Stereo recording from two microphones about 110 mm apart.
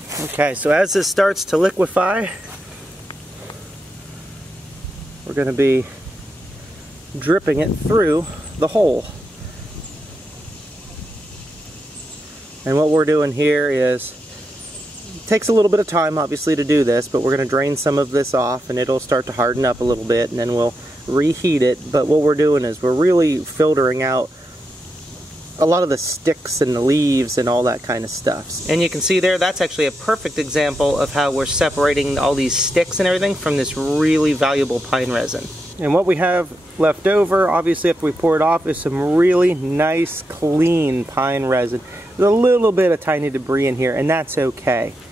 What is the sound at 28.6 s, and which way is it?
Speech, centre (ahead or behind).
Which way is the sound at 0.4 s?
10° right (ahead or behind).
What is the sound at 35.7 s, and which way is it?
Speech, 15° right (ahead or behind).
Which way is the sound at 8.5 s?
40° right (ahead or behind).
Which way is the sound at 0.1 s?
25° right (ahead or behind).